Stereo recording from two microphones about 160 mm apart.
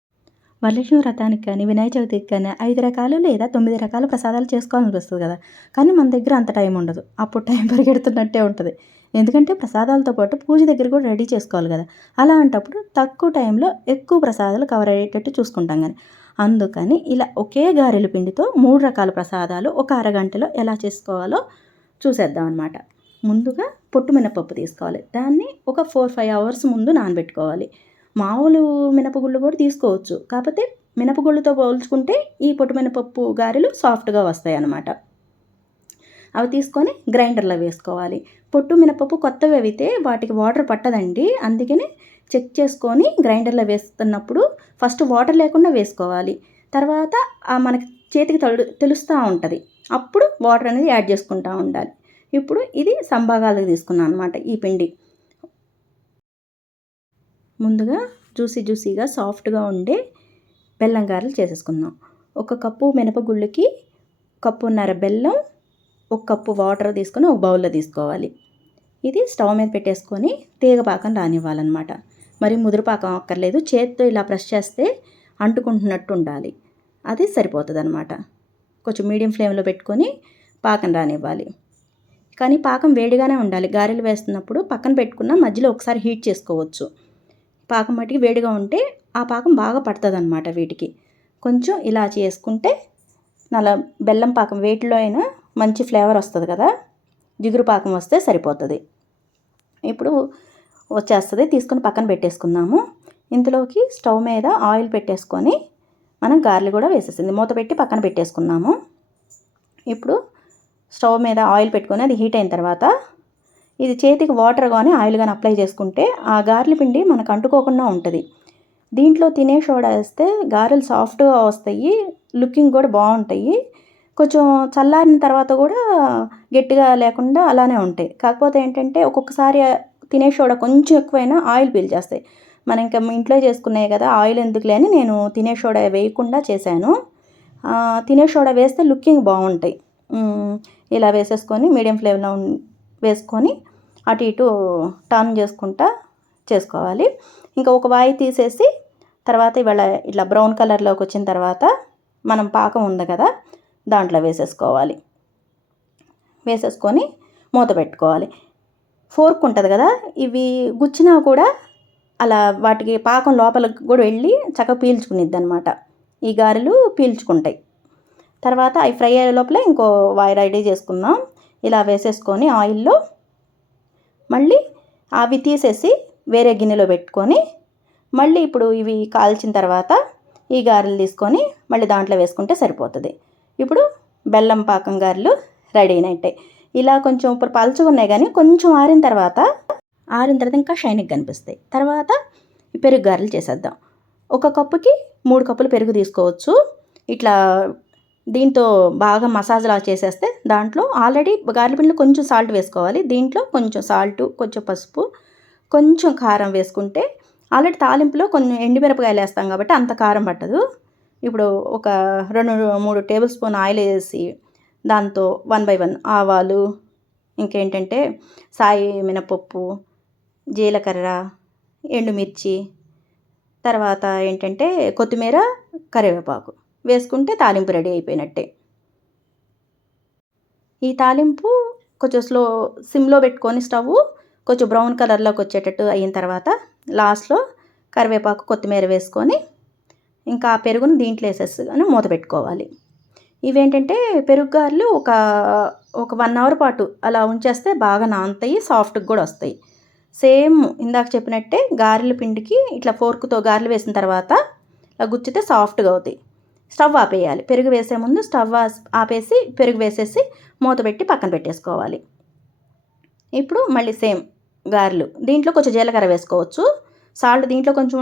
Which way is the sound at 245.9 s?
5° left (ahead or behind).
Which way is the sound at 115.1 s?
10° left (ahead or behind).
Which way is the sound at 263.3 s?
5° left (ahead or behind).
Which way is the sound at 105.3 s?
20° right (ahead or behind).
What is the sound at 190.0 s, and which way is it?
A woman's voice, 15° left (ahead or behind).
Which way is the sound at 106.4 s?
35° left (ahead or behind).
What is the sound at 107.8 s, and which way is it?
Speech, 35° left (ahead or behind).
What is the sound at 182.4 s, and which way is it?
Speech, 10° left (ahead or behind).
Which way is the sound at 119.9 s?
10° left (ahead or behind).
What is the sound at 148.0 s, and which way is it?
A woman's voice, 35° left (ahead or behind).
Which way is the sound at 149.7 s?
35° left (ahead or behind).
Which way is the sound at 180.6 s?
35° left (ahead or behind).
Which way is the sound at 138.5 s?
5° left (ahead or behind).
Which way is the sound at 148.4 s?
35° left (ahead or behind).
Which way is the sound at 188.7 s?
40° left (ahead or behind).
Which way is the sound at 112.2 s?
35° left (ahead or behind).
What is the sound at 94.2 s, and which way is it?
Speech, 5° left (ahead or behind).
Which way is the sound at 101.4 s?
5° left (ahead or behind).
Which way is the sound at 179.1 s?
35° left (ahead or behind).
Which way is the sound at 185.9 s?
5° left (ahead or behind).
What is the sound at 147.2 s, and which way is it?
Speech, 5° left (ahead or behind).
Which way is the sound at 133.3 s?
10° left (ahead or behind).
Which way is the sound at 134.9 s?
20° right (ahead or behind).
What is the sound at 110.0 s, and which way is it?
Speech, 50° left (ahead or behind).